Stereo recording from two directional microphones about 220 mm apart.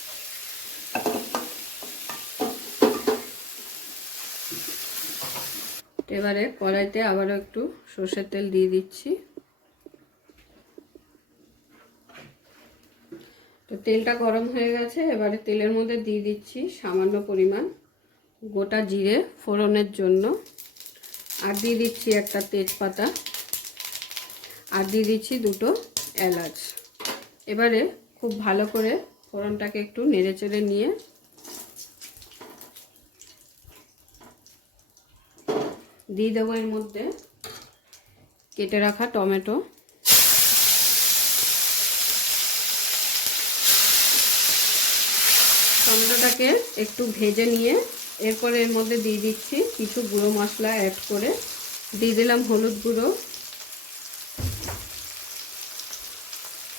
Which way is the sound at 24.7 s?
45° left (ahead or behind).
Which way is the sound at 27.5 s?
45° left (ahead or behind).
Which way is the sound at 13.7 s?
40° left (ahead or behind).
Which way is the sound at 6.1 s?
45° left (ahead or behind).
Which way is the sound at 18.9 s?
45° left (ahead or behind).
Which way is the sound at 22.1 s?
45° left (ahead or behind).